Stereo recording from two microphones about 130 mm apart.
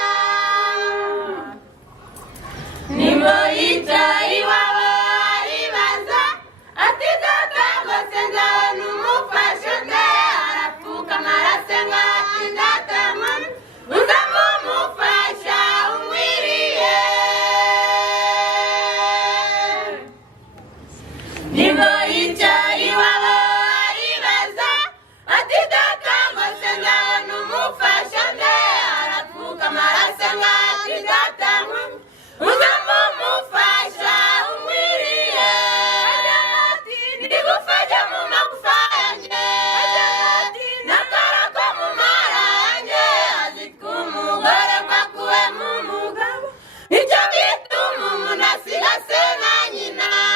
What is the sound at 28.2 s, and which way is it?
Crowd, 15° left (ahead or behind).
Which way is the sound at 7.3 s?
Centre (ahead or behind).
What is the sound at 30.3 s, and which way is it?
Choir, 20° left (ahead or behind).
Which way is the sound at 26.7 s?
15° right (ahead or behind).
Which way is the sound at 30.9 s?
20° left (ahead or behind).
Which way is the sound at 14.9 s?
5° right (ahead or behind).